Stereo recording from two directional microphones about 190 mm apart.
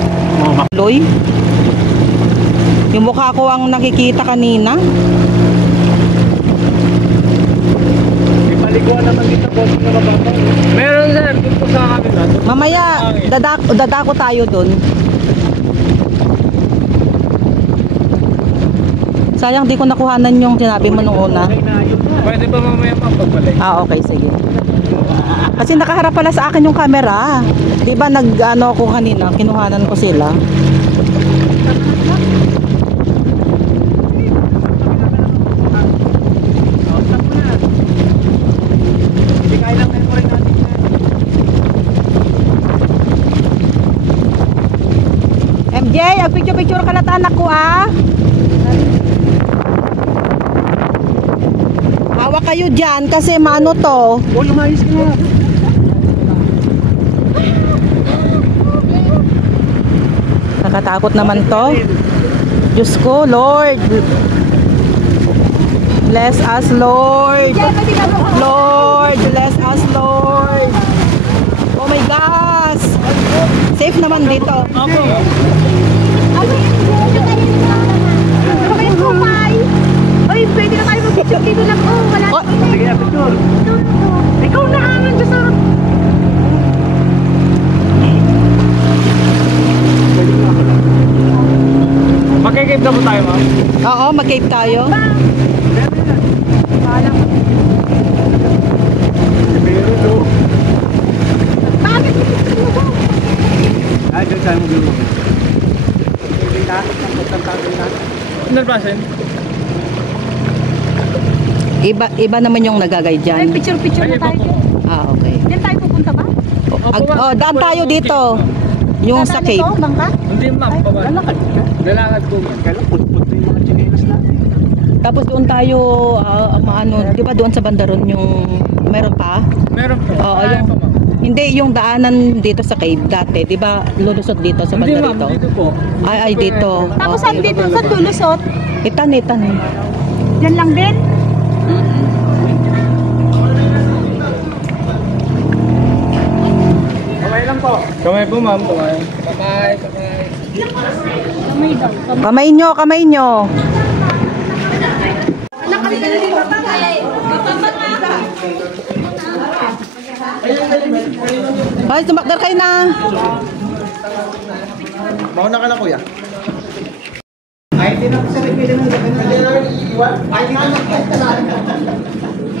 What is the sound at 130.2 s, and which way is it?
Vehicle, 50° right (ahead or behind).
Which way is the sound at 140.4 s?
10° left (ahead or behind).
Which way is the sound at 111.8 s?
50° right (ahead or behind).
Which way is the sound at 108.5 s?
90° right.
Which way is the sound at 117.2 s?
35° right (ahead or behind).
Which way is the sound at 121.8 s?
90° right.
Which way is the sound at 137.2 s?
15° left (ahead or behind).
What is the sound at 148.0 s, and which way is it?
Speech, 15° right (ahead or behind).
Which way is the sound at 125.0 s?
50° right (ahead or behind).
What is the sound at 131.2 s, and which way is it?
Speech, 50° right (ahead or behind).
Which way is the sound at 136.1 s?
45° right (ahead or behind).